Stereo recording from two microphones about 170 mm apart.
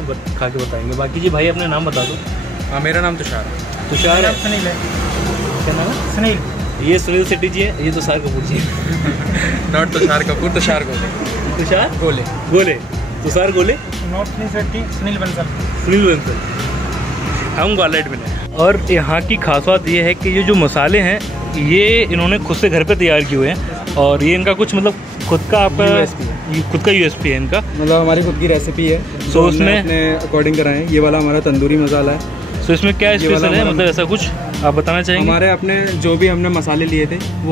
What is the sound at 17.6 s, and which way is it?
Speech, 10° right (ahead or behind).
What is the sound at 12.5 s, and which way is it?
Speech, 50° right (ahead or behind).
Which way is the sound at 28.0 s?
40° left (ahead or behind).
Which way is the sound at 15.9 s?
55° right (ahead or behind).